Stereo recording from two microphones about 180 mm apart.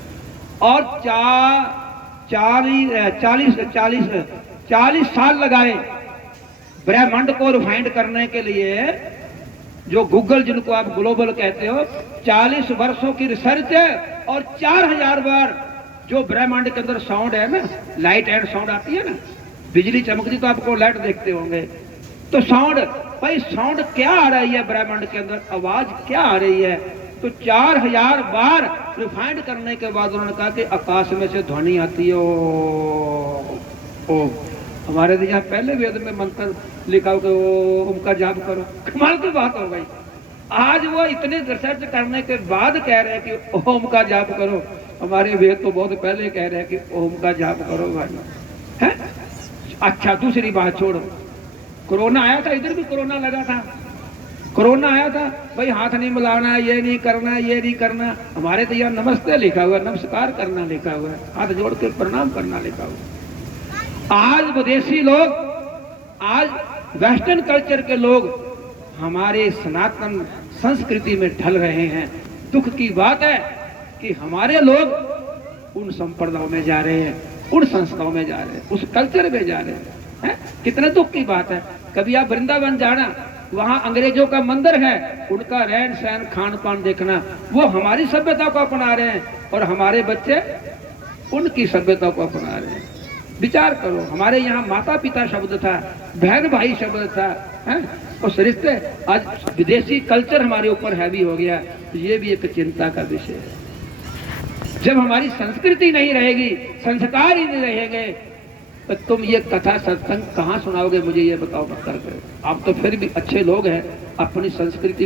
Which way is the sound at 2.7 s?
65° right (ahead or behind).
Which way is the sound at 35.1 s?
40° right (ahead or behind).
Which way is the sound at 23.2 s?
35° right (ahead or behind).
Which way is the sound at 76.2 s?
45° right (ahead or behind).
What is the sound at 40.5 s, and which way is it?
A man's voice, 35° right (ahead or behind).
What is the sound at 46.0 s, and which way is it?
A man's voice, 35° right (ahead or behind).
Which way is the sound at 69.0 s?
35° right (ahead or behind).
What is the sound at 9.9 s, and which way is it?
A man's voice, 35° right (ahead or behind).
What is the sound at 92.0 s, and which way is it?
A man's voice, 35° right (ahead or behind).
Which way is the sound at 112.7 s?
35° right (ahead or behind).